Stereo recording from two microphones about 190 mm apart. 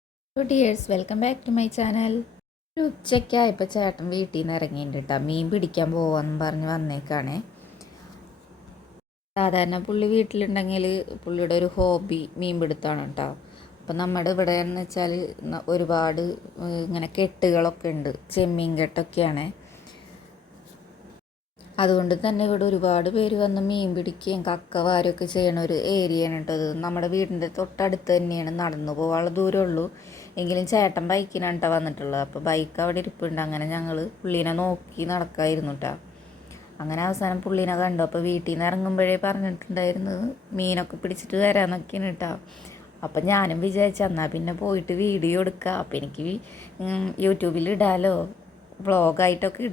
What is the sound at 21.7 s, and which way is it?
A woman's voice, 25° left (ahead or behind).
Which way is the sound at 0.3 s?
40° left (ahead or behind).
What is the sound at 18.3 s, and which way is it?
A woman's voice, 30° left (ahead or behind).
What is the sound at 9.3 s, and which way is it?
A woman's voice, 30° left (ahead or behind).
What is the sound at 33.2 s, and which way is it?
A woman's voice, 10° left (ahead or behind).